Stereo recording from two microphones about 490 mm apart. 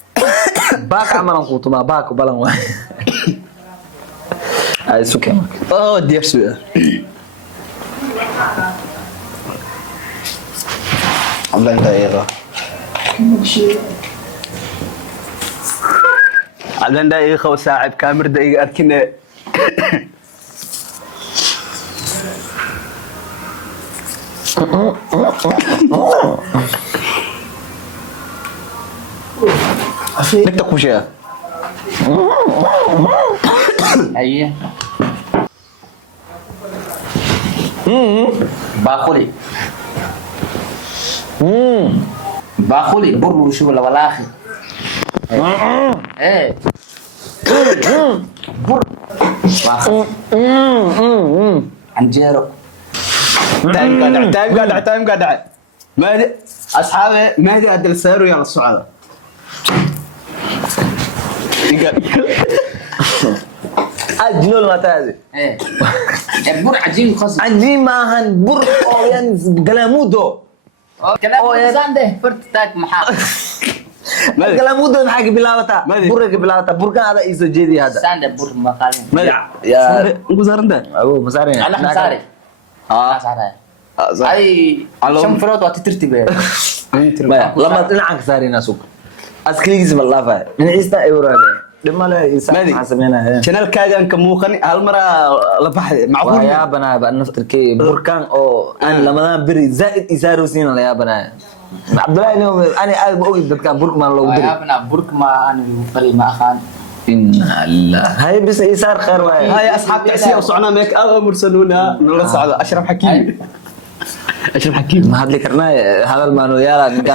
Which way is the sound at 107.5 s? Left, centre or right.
Right.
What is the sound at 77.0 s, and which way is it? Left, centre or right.
A man's voice, right.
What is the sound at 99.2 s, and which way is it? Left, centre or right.
Speech, right.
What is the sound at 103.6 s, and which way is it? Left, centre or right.
A man's voice, right.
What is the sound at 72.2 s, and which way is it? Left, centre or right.
Speech, right.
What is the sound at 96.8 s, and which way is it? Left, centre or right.
Speech, right.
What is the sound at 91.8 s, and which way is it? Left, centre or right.
A man's voice, right.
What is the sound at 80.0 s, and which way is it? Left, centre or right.
A man's voice, left.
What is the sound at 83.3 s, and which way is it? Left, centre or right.
Speech, right.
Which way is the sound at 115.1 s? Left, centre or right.
Right.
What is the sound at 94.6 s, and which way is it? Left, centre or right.
Speech, left.